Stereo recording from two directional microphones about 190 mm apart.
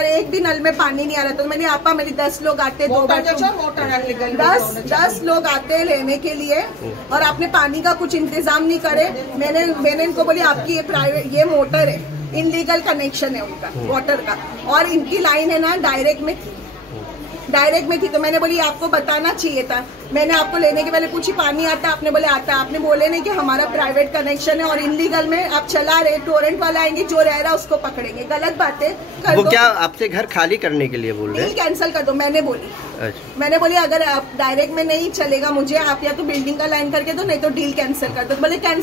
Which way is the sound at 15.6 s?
30° right (ahead or behind).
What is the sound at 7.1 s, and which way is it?
A woman's voice, 15° right (ahead or behind).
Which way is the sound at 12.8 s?
20° right (ahead or behind).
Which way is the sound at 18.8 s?
25° right (ahead or behind).